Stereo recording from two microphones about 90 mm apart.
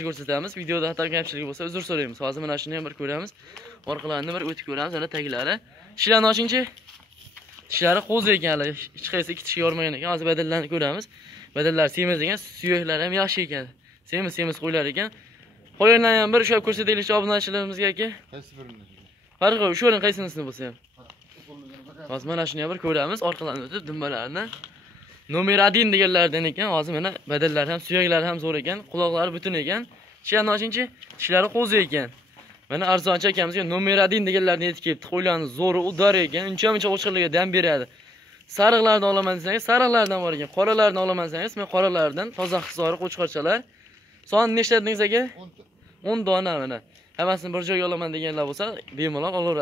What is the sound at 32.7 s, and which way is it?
A man's voice, 40° right (ahead or behind).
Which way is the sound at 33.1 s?
45° right (ahead or behind).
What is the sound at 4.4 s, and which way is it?
Speech, 35° right (ahead or behind).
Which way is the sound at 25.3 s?
35° right (ahead or behind).